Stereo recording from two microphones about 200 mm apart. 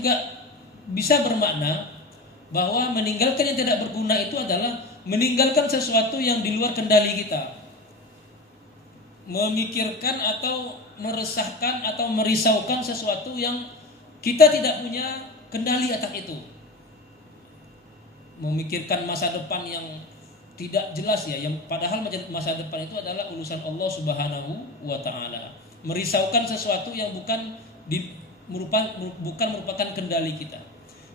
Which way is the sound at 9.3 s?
50° left (ahead or behind).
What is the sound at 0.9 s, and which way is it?
A man's voice, 50° left (ahead or behind).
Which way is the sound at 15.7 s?
50° left (ahead or behind).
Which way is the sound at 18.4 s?
50° left (ahead or behind).